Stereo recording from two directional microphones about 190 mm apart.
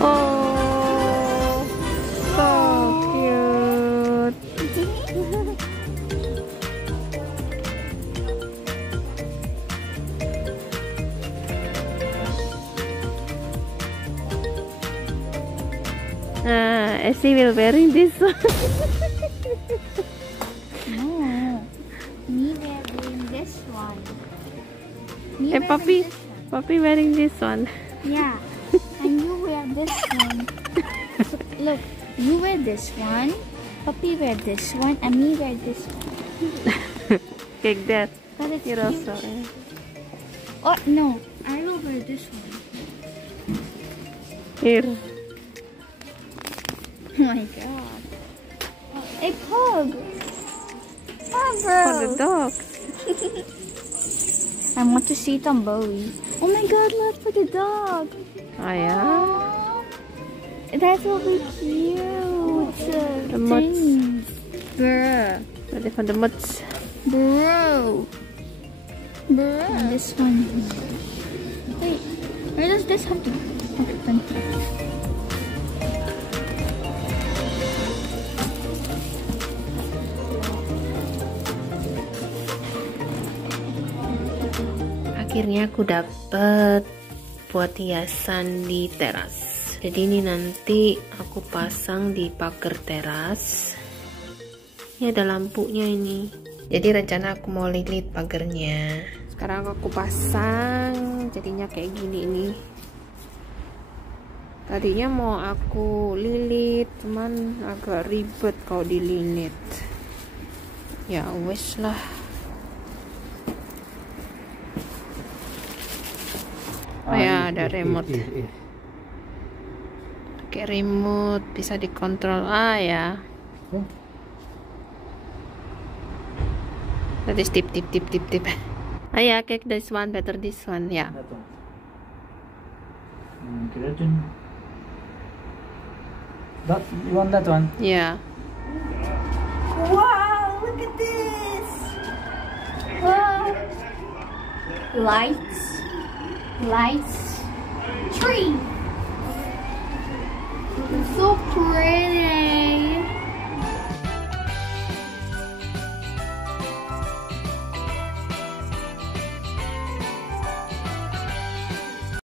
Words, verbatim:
Oh, so cute. Uh, Essie will wearing this one. No, me wearing this one. Me hey, Puppy, Puppy wearing this one. Yeah, and you wear this one. So, look, you wear this one, Puppy wear this one, and me wear this one. Like that. But it's You're also. Eh? Oh no, I will wear this one. Here. Oh my god. A pug! Oh, bro! For the dog. I want to see Tom Bowie. Oh my god, look for the dog! Oh yeah? Aww. That will be cute! The mutts. Bruh. Ready for the mutts. Bro! Bro! And this one. Wait, where does this have to open? Akhirnya aku dapet buat hiasan di teras. Jadi ini nanti aku pasang di pagar teras. Ini ada lampunya ini. Jadi rencana aku mau lilit pagarnya. Sekarang aku pasang, jadinya kayak gini nih. Tadinya mau aku lilit, cuman agak ribet kalau dililit. Ya wes lah. Oh ya, ada remote. Pakai remote bisa dikontrol. Ah ya. Tadi tip tip tip tip tip. Ah ya, kayak this one better this one ya. That you want that one? Yeah. Wow, look at this. Wow. Lights. Lights, tree. It's so pretty.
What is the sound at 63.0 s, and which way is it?
A woman's voice, centre (ahead or behind).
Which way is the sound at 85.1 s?
5° right (ahead or behind).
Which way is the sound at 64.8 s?
65° left (ahead or behind).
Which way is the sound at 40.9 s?
50° left (ahead or behind).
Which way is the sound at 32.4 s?
40° left (ahead or behind).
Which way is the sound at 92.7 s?
10° right (ahead or behind).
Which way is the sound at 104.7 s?
15° right (ahead or behind).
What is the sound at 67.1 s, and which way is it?
Speech, 60° left (ahead or behind).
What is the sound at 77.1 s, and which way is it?
Music, centre (ahead or behind).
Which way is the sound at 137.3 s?
15° right (ahead or behind).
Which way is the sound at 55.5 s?
10° left (ahead or behind).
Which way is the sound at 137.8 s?
5° right (ahead or behind).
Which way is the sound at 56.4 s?
45° left (ahead or behind).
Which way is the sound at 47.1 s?
65° left (ahead or behind).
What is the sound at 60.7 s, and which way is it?
Music, 40° right (ahead or behind).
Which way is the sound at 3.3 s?
15° right (ahead or behind).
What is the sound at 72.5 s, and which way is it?
Speech, 55° left (ahead or behind).